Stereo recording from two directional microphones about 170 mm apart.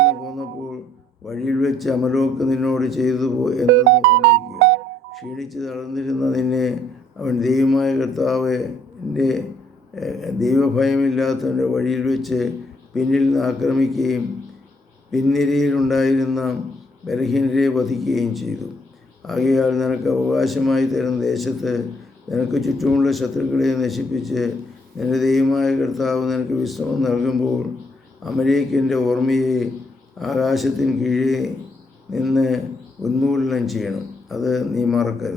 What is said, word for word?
പോന്നപ്പോൾ വഴിയിൽ വെച്ച് അമലോക്ക് നിന്നോട് ചെയ്തു പോ എന്തെന്ന് ഓർമ്മിക്കുക. ക്ഷീണിച്ച് തളർന്നിരുന്ന നിന്നെ അവൻ ദൈവമായ കർത്താവ് എൻ്റെ ദൈവഭയമില്ലാത്തവൻ്റെ വഴിയിൽ വെച്ച് പിന്നിൽ നിന്ന് ആക്രമിക്കുകയും പിൻനിരയിലുണ്ടായിരുന്ന ബലഹീനരെ വധിക്കുകയും ചെയ്തു. ആകയാൽ നിനക്ക് അവകാശമായി തരുന്ന ദേശത്ത് നിനക്ക് ചുറ്റുമുള്ള ശത്രുക്കളെ നശിപ്പിച്ച് നിന്റെ ദൈവമായ കർത്താവ് നിനക്ക് വിശ്രമം നൽകുമ്പോൾ അമലേക്കിൻ്റെ ഓർമ്മയെ ആകാശത്തിന് കീഴെ നിന്ന് ഉന്മൂലനം ചെയ്യണം. അത് നീ മറക്കരുത്.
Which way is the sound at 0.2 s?
Centre (ahead or behind).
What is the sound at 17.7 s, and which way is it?
Speech, centre (ahead or behind).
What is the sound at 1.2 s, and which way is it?
Speech, centre (ahead or behind).